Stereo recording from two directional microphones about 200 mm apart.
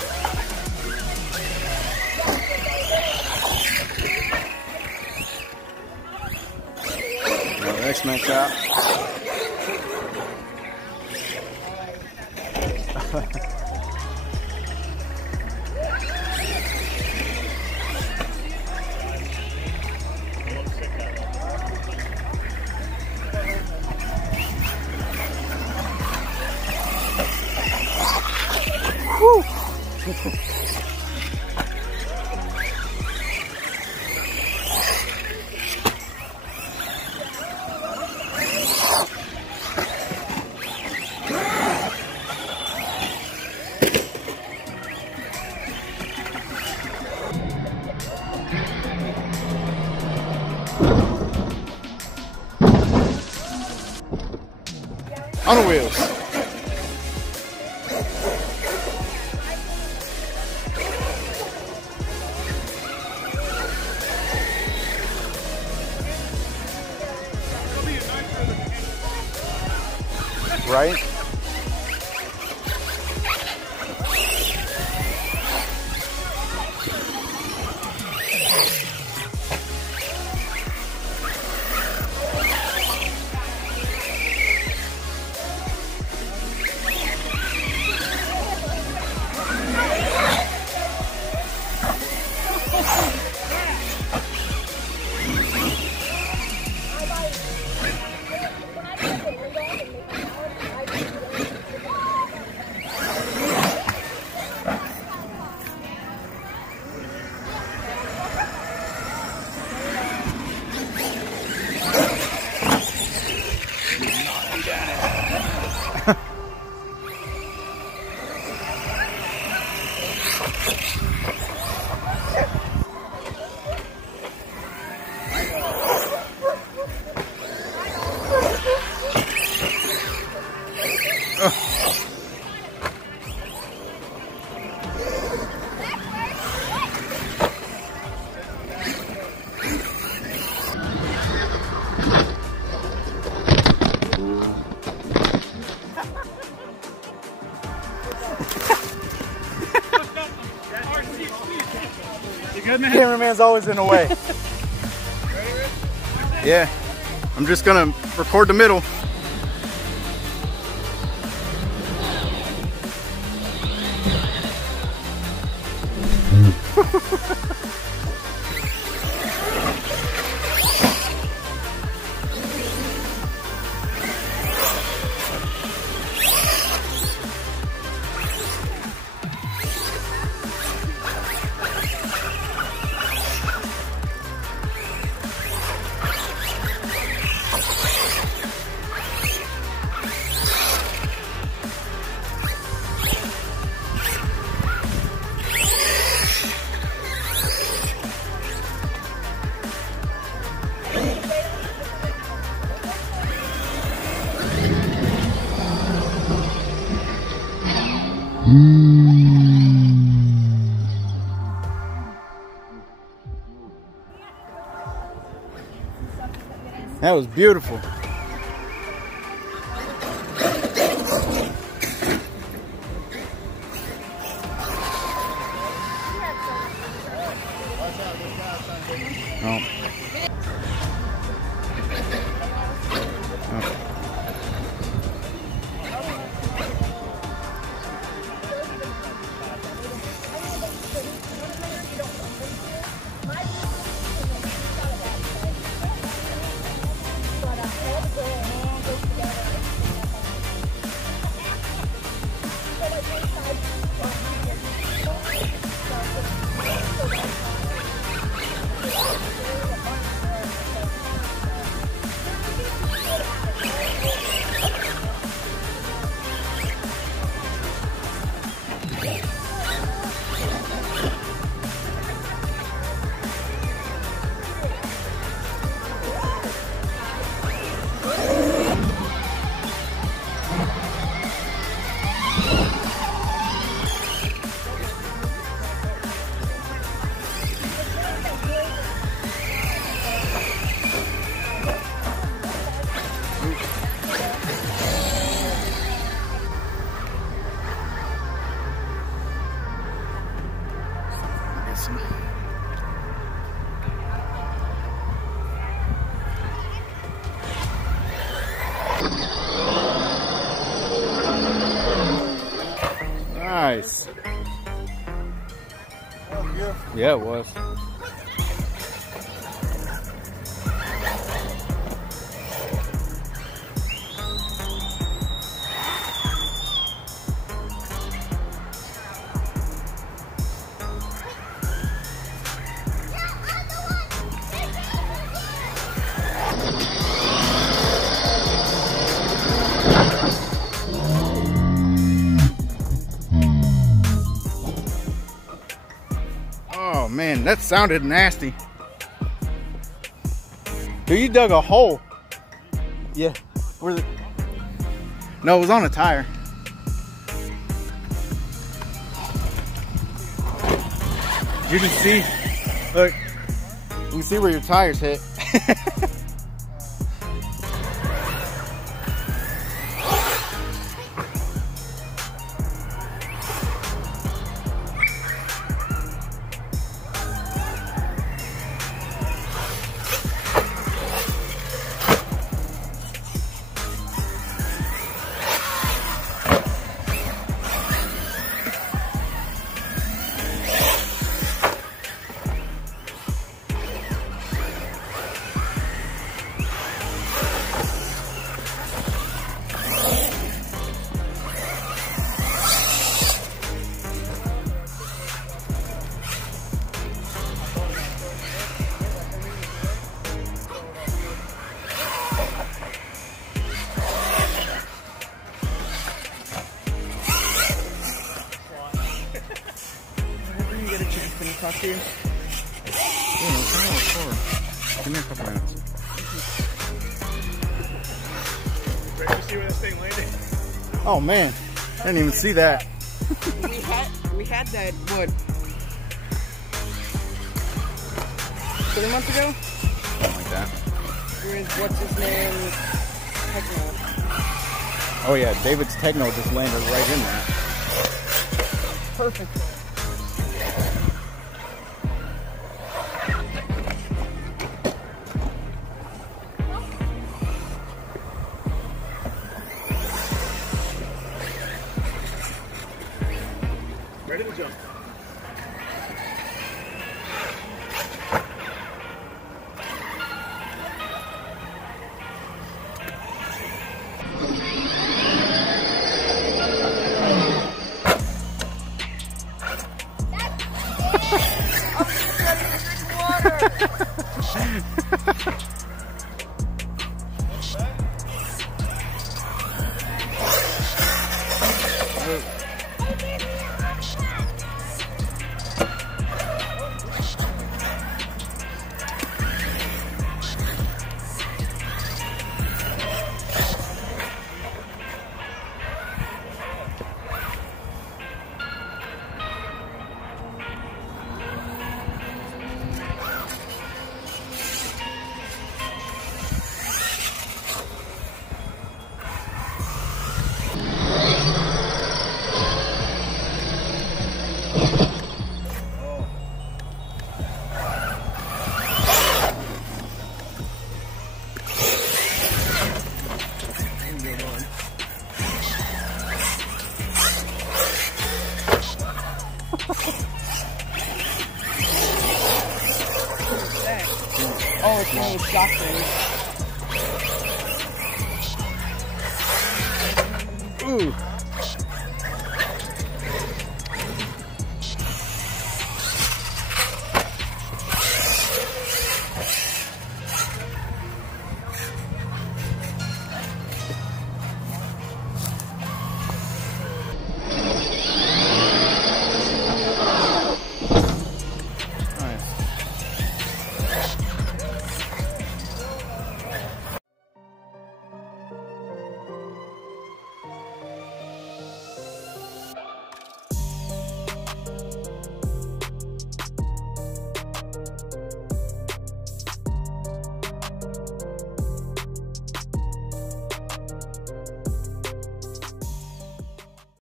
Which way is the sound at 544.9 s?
Centre (ahead or behind).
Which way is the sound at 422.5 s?
40° right (ahead or behind).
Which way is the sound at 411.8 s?
10° right (ahead or behind).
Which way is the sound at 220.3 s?
5° left (ahead or behind).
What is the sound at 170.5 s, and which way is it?
Music, 25° left (ahead or behind).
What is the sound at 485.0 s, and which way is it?
Vehicle, 5° right (ahead or behind).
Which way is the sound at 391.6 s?
10° right (ahead or behind).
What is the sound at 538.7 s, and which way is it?
Music, centre (ahead or behind).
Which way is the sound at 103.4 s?
10° right (ahead or behind).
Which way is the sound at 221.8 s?
55° right (ahead or behind).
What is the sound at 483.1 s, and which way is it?
Music, 5° right (ahead or behind).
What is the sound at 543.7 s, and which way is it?
Music, 20° right (ahead or behind).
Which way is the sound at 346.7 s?
Centre (ahead or behind).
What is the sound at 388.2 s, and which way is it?
Music, centre (ahead or behind).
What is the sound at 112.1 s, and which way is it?
Vehicle, 5° left (ahead or behind).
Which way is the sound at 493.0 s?
Centre (ahead or behind).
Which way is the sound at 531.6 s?
30° right (ahead or behind).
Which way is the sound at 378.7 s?
Centre (ahead or behind).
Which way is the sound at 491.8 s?
5° right (ahead or behind).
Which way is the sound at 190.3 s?
60° right (ahead or behind).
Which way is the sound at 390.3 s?
35° right (ahead or behind).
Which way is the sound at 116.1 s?
15° right (ahead or behind).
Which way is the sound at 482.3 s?
55° right (ahead or behind).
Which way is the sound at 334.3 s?
Centre (ahead or behind).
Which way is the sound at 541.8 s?
40° left (ahead or behind).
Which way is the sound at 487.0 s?
Centre (ahead or behind).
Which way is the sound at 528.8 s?
Centre (ahead or behind).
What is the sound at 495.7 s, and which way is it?
Music, centre (ahead or behind).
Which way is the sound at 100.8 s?
5° right (ahead or behind).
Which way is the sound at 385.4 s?
Centre (ahead or behind).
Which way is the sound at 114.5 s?
Centre (ahead or behind).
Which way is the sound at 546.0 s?
Centre (ahead or behind).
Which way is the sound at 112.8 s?
40° left (ahead or behind).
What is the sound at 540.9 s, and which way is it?
Printer, 40° left (ahead or behind).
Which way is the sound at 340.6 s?
Centre (ahead or behind).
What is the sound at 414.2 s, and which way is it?
Music, 35° right (ahead or behind).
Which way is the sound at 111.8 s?
15° left (ahead or behind).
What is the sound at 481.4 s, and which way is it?
Music, 40° right (ahead or behind).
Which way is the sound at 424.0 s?
Centre (ahead or behind).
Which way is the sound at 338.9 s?
Centre (ahead or behind).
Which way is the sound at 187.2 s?
15° right (ahead or behind).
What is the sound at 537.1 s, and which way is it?
Music, 15° right (ahead or behind).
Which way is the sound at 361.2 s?
25° left (ahead or behind).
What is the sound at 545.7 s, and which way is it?
Vehicle, 10° right (ahead or behind).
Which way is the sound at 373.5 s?
Centre (ahead or behind).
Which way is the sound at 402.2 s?
15° right (ahead or behind).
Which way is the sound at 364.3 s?
5° right (ahead or behind).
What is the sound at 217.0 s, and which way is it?
Speech, 25° right (ahead or behind).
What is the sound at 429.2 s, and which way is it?
Music, centre (ahead or behind).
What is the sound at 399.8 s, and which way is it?
Music, 15° right (ahead or behind).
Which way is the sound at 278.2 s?
15° right (ahead or behind).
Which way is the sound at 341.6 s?
30° right (ahead or behind).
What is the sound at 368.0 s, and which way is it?
Music, 10° left (ahead or behind).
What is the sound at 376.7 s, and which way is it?
Music, centre (ahead or behind).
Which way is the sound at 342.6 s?
Centre (ahead or behind).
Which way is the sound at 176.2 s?
40° right (ahead or behind).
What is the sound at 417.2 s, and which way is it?
Music, 10° right (ahead or behind).